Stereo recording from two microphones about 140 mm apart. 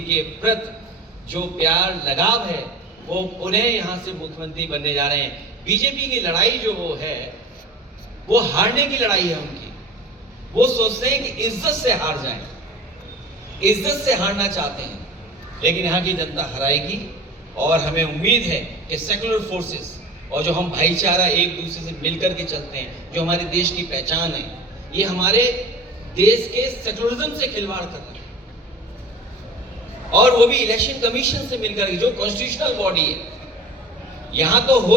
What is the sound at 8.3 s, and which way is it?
A man's voice, 20° right (ahead or behind).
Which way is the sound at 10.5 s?
20° right (ahead or behind).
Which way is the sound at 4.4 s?
20° right (ahead or behind).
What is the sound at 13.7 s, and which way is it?
A man's voice, 20° right (ahead or behind).